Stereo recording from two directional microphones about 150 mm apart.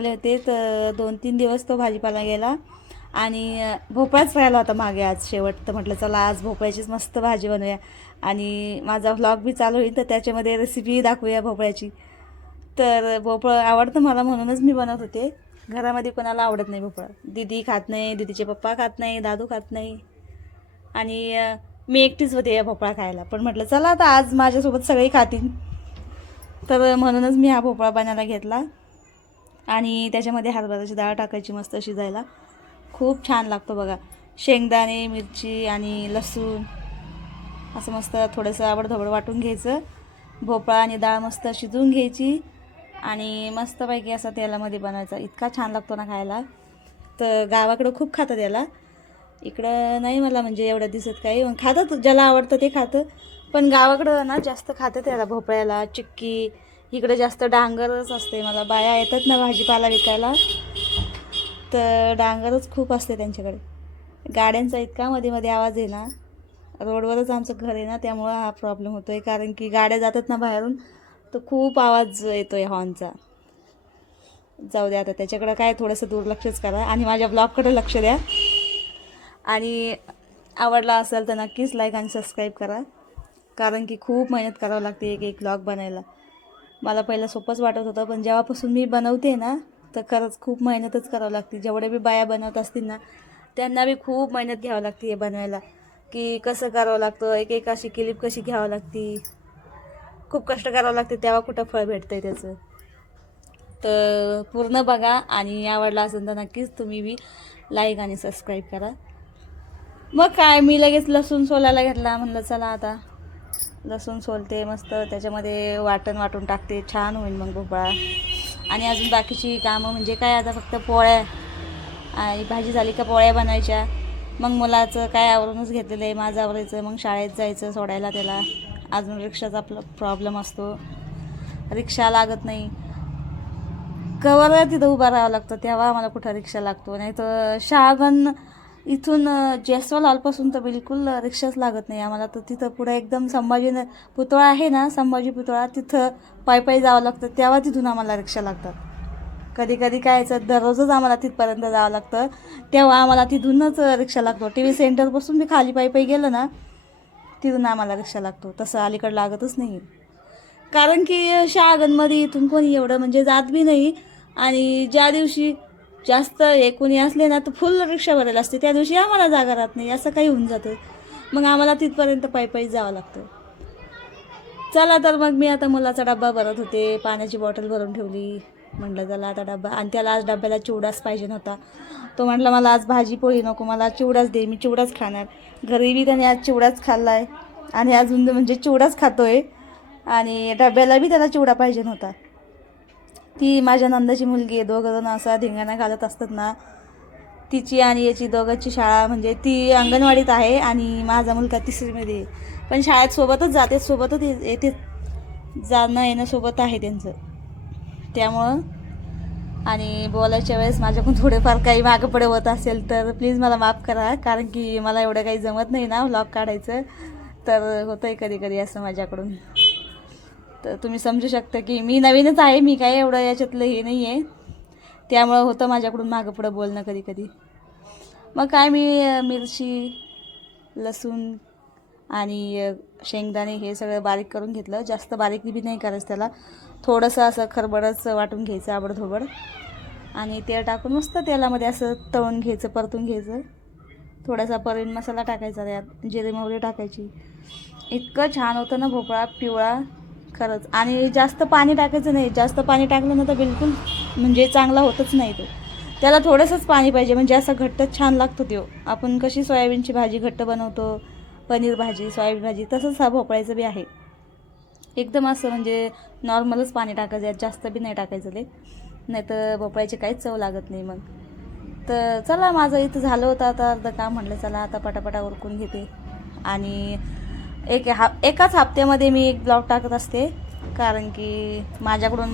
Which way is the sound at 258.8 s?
30° left (ahead or behind).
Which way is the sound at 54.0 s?
15° left (ahead or behind).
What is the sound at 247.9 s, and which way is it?
A woman's voice, 15° left (ahead or behind).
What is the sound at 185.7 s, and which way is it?
A woman's voice, 30° left (ahead or behind).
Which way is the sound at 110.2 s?
35° left (ahead or behind).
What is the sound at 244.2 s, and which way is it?
A woman's voice, 10° left (ahead or behind).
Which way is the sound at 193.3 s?
40° left (ahead or behind).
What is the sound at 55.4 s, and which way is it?
Speech, 30° left (ahead or behind).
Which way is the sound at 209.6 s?
30° left (ahead or behind).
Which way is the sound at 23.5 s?
35° left (ahead or behind).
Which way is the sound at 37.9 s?
35° left (ahead or behind).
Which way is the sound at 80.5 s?
30° left (ahead or behind).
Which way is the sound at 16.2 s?
35° left (ahead or behind).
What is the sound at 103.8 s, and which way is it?
Speech, 40° left (ahead or behind).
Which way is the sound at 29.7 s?
45° left (ahead or behind).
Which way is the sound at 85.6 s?
35° left (ahead or behind).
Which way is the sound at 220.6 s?
25° left (ahead or behind).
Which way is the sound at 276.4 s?
25° left (ahead or behind).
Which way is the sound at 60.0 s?
35° left (ahead or behind).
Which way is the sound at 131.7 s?
30° left (ahead or behind).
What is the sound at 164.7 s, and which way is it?
A woman's voice, 40° left (ahead or behind).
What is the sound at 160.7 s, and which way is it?
A woman's voice, 40° left (ahead or behind).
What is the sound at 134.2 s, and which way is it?
A woman's voice, 25° left (ahead or behind).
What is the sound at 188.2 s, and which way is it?
A woman's voice, 30° left (ahead or behind).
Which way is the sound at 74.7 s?
40° left (ahead or behind).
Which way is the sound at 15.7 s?
15° left (ahead or behind).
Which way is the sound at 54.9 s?
10° left (ahead or behind).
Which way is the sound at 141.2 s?
25° left (ahead or behind).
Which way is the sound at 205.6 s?
45° left (ahead or behind).